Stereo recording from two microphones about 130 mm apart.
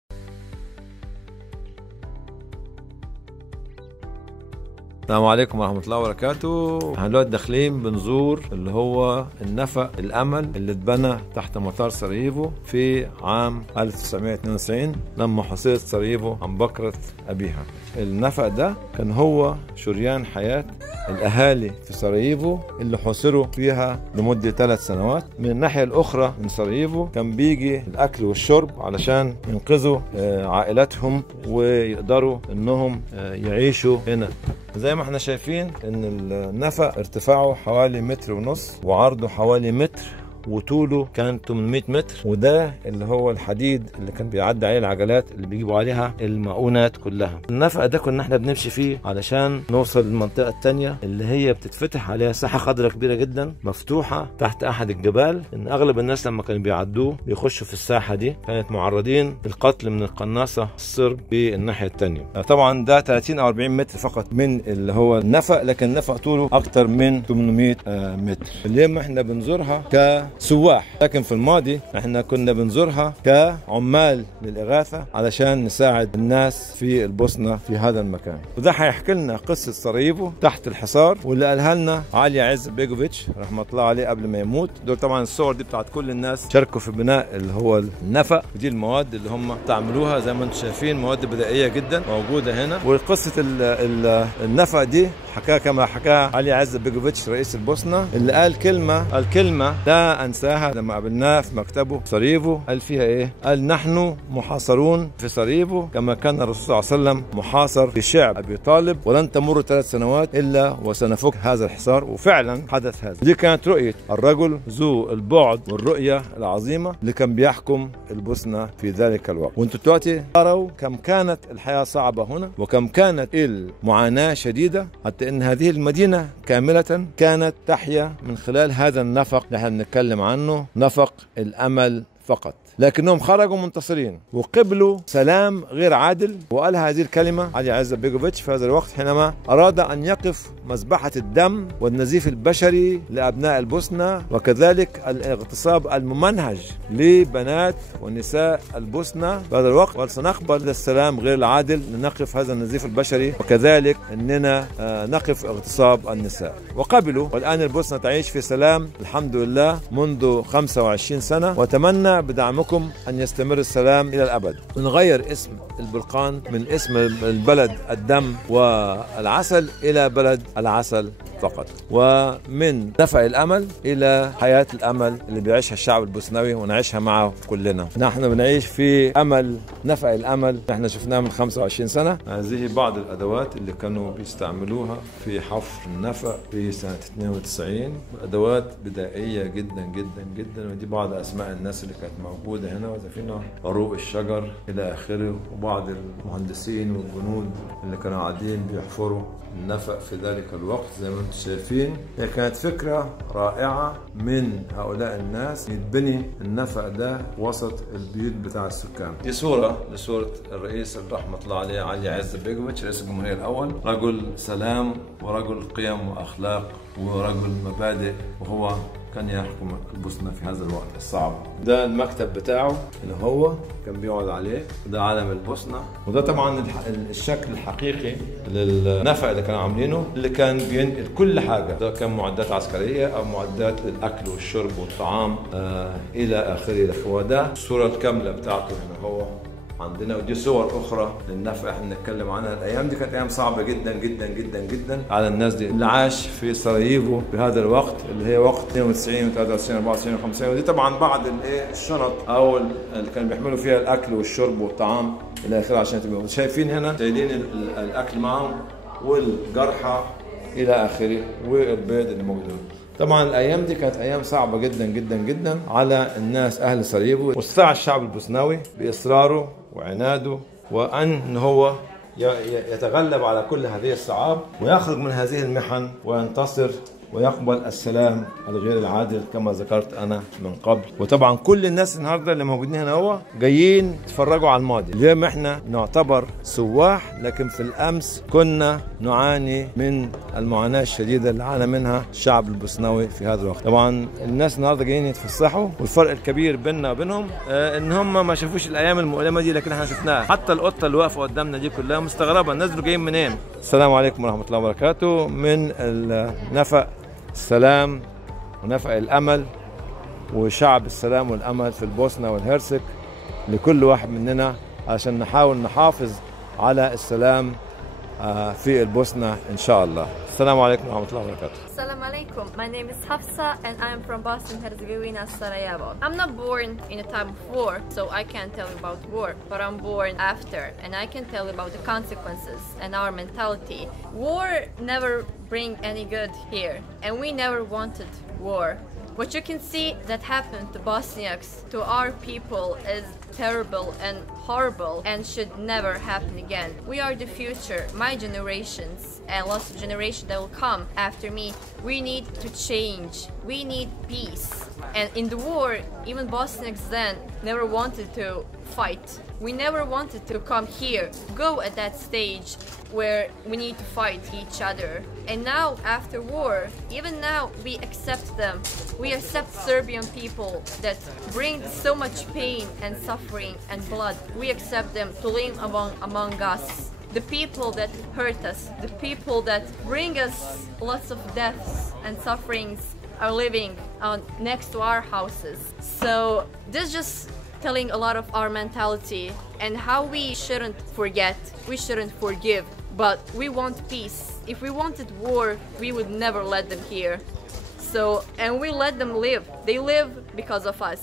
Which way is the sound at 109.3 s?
40° right (ahead or behind).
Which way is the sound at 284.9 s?
30° right (ahead or behind).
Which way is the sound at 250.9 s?
20° left (ahead or behind).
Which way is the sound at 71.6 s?
40° right (ahead or behind).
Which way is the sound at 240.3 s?
5° left (ahead or behind).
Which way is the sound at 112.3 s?
10° right (ahead or behind).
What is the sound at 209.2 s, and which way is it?
Speech, centre (ahead or behind).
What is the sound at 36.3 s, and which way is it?
Speech, 25° right (ahead or behind).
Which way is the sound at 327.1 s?
Centre (ahead or behind).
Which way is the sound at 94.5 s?
25° right (ahead or behind).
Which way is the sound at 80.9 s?
25° right (ahead or behind).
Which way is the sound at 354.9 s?
Centre (ahead or behind).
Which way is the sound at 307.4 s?
10° right (ahead or behind).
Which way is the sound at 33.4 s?
15° right (ahead or behind).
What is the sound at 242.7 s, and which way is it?
A man's voice, 20° left (ahead or behind).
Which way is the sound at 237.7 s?
Centre (ahead or behind).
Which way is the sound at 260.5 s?
10° right (ahead or behind).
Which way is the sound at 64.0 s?
25° right (ahead or behind).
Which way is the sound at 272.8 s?
30° left (ahead or behind).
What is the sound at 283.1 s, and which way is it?
A man's voice, 5° right (ahead or behind).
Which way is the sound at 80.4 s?
5° right (ahead or behind).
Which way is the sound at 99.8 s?
10° right (ahead or behind).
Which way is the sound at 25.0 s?
40° right (ahead or behind).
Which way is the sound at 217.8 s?
15° left (ahead or behind).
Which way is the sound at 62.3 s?
10° right (ahead or behind).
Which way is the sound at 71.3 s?
55° right (ahead or behind).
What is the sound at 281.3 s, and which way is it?
A man's voice, 35° right (ahead or behind).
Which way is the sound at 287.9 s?
35° right (ahead or behind).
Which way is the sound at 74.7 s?
30° right (ahead or behind).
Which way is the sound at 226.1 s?
15° right (ahead or behind).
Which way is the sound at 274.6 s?
35° left (ahead or behind).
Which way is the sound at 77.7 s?
25° right (ahead or behind).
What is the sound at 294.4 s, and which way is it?
Speech, 30° right (ahead or behind).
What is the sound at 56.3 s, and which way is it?
Speech, centre (ahead or behind).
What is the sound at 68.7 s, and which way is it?
A man's voice, 60° right (ahead or behind).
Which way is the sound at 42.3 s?
25° right (ahead or behind).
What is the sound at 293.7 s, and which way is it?
A man's voice, 50° right (ahead or behind).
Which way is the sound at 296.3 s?
10° right (ahead or behind).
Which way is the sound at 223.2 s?
25° right (ahead or behind).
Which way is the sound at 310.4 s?
20° right (ahead or behind).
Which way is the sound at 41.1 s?
5° right (ahead or behind).